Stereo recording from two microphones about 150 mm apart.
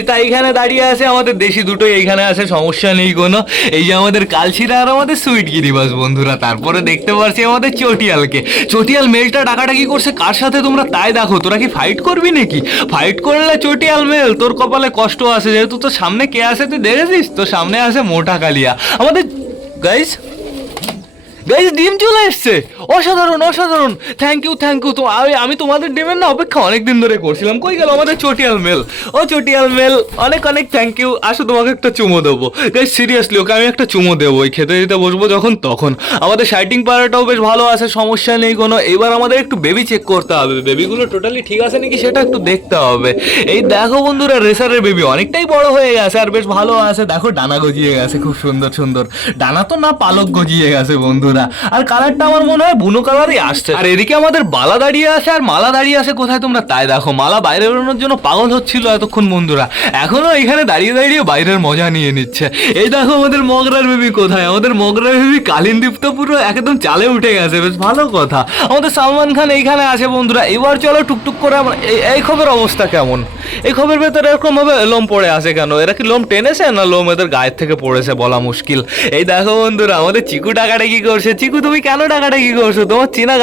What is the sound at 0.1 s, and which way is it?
A man's voice, 15° left (ahead or behind).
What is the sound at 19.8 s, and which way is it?
Speech, 20° left (ahead or behind).